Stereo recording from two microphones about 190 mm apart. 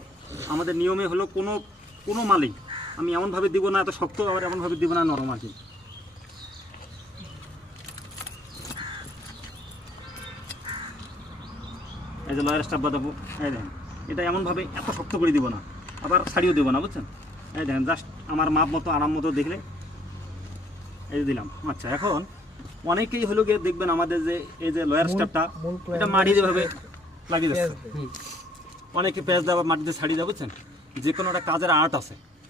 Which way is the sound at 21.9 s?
15° right (ahead or behind).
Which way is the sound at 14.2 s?
5° right (ahead or behind).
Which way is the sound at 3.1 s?
5° right (ahead or behind).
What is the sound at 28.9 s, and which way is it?
A man's voice, 20° right (ahead or behind).